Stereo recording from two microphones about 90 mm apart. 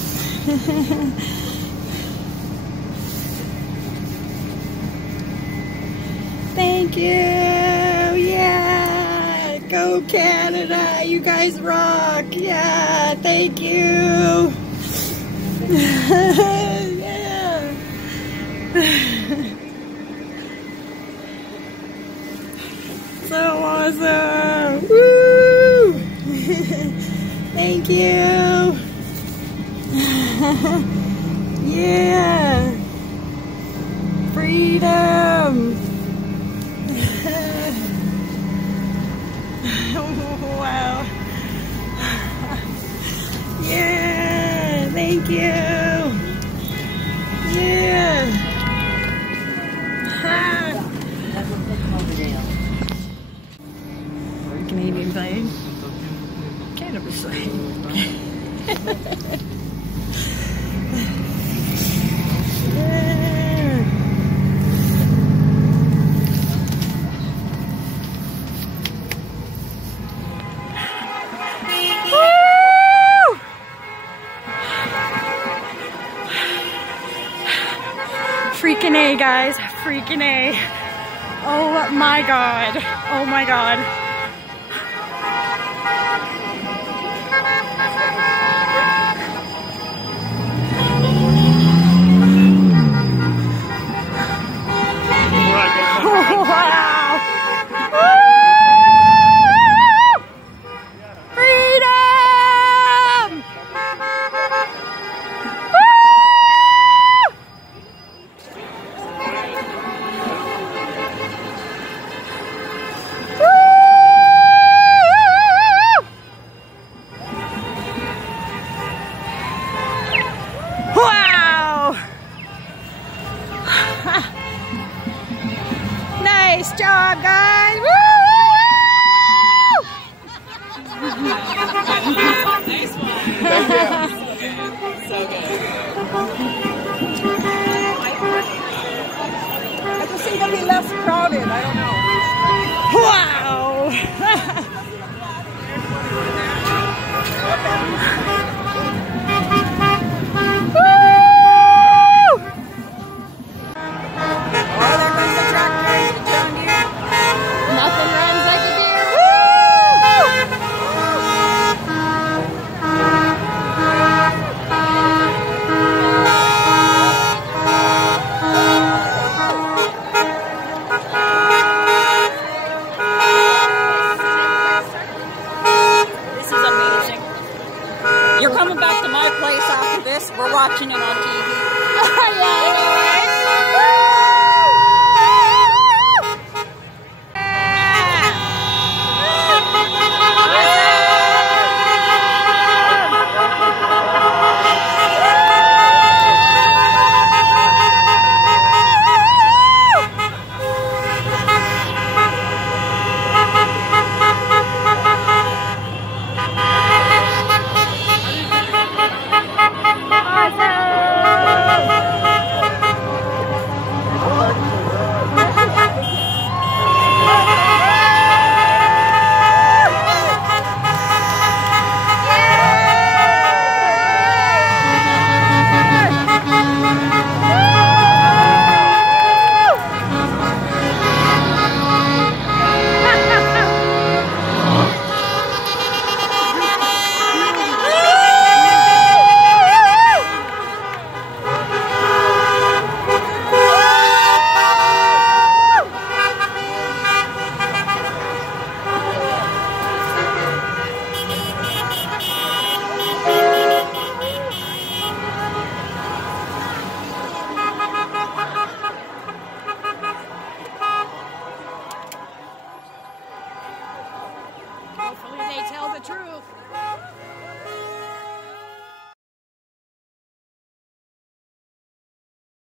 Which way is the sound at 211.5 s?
10° left (ahead or behind).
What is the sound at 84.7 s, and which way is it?
Vehicle, 30° left (ahead or behind).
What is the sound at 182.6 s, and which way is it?
Music, 45° right (ahead or behind).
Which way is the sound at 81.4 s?
25° left (ahead or behind).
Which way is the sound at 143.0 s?
90° left.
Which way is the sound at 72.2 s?
5° left (ahead or behind).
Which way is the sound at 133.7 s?
55° left (ahead or behind).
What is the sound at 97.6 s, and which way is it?
Vehicle, 20° left (ahead or behind).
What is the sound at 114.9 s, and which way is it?
Music, 5° left (ahead or behind).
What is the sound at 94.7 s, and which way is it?
Toot, 55° left (ahead or behind).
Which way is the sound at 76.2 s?
10° left (ahead or behind).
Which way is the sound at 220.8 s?
25° right (ahead or behind).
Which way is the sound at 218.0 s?
5° right (ahead or behind).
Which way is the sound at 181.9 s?
35° right (ahead or behind).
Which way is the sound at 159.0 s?
30° right (ahead or behind).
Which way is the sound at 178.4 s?
60° right (ahead or behind).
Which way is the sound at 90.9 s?
40° left (ahead or behind).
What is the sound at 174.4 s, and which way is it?
Vehicle, 5° right (ahead or behind).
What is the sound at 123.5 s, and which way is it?
Music, 50° left (ahead or behind).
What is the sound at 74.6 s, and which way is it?
Music, 10° left (ahead or behind).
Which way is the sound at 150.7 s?
65° left (ahead or behind).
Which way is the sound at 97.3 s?
45° left (ahead or behind).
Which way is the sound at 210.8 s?
25° left (ahead or behind).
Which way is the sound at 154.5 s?
30° right (ahead or behind).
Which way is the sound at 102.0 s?
Centre (ahead or behind).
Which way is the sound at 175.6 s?
20° left (ahead or behind).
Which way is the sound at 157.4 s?
45° right (ahead or behind).